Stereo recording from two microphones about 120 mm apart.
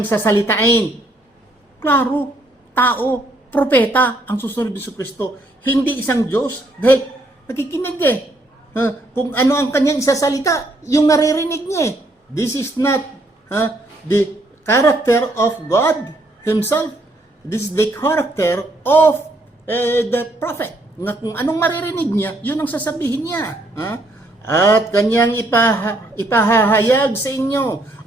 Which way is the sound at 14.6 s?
25° left (ahead or behind).